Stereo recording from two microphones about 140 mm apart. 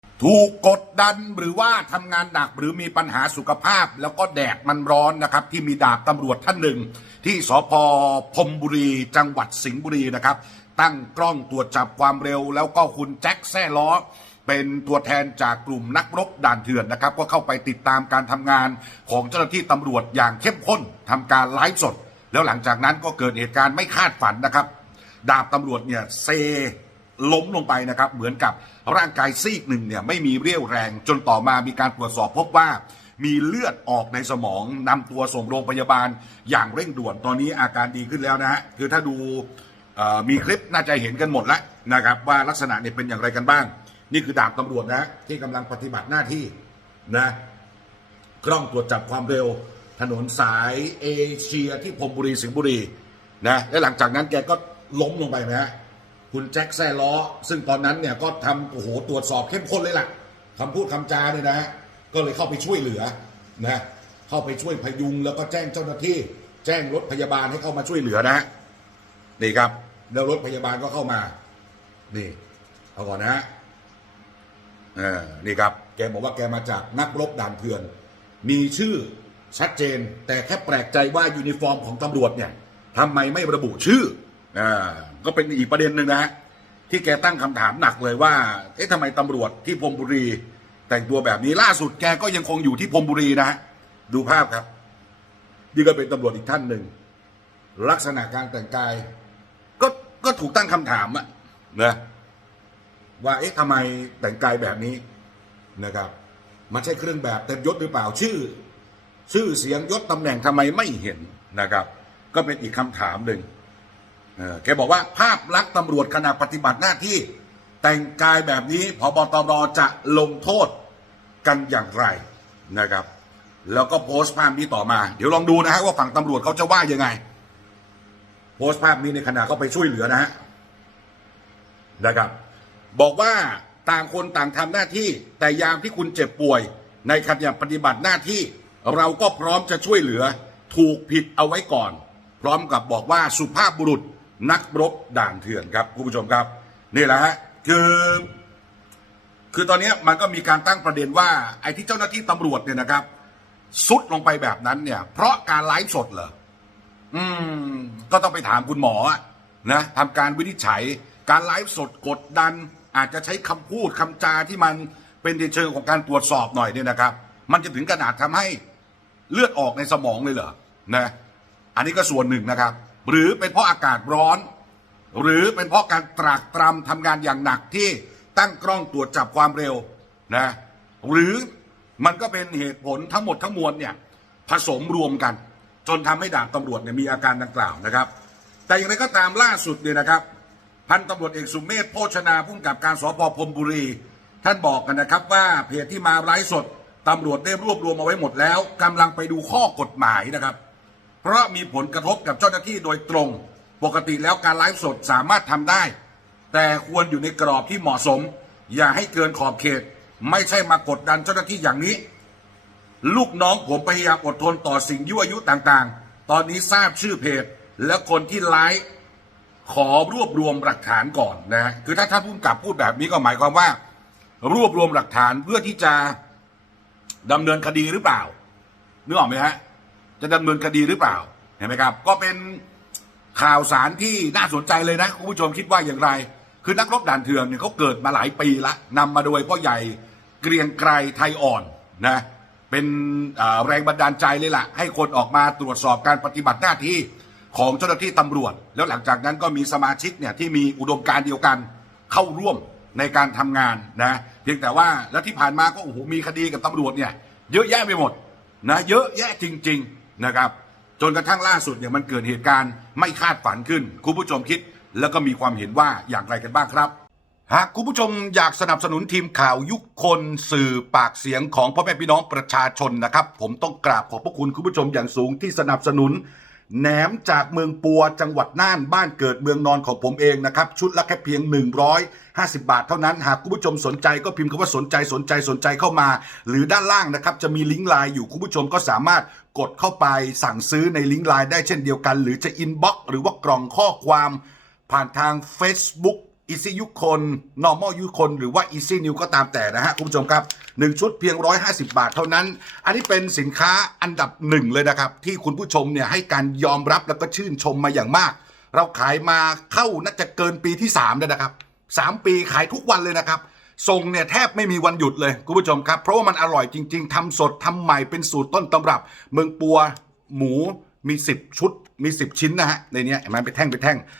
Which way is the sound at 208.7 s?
15° left (ahead or behind).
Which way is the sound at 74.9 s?
5° left (ahead or behind).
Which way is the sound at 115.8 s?
20° left (ahead or behind).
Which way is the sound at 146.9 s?
15° left (ahead or behind).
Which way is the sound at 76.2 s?
25° right (ahead or behind).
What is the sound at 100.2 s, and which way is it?
Speech, centre (ahead or behind).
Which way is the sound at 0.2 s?
15° left (ahead or behind).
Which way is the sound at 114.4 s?
10° left (ahead or behind).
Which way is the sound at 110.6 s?
5° left (ahead or behind).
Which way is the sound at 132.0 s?
20° right (ahead or behind).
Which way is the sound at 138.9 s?
10° left (ahead or behind).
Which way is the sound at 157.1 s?
15° left (ahead or behind).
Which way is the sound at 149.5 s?
15° left (ahead or behind).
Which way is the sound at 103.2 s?
20° right (ahead or behind).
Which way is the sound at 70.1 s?
25° right (ahead or behind).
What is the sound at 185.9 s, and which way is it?
A man's voice, 10° left (ahead or behind).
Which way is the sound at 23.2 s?
5° left (ahead or behind).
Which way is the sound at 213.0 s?
15° left (ahead or behind).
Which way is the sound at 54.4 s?
25° right (ahead or behind).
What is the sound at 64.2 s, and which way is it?
A man's voice, 35° right (ahead or behind).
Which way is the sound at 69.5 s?
Centre (ahead or behind).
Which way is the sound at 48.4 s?
15° right (ahead or behind).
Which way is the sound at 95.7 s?
20° right (ahead or behind).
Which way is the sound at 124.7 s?
15° left (ahead or behind).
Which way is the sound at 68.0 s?
10° right (ahead or behind).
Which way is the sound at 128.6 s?
20° right (ahead or behind).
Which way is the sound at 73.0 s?
20° right (ahead or behind).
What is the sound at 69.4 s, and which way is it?
A man's voice, 5° left (ahead or behind).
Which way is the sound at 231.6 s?
15° left (ahead or behind).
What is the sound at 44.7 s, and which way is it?
Speech, 20° right (ahead or behind).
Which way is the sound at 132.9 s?
Centre (ahead or behind).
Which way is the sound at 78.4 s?
25° right (ahead or behind).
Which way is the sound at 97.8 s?
15° right (ahead or behind).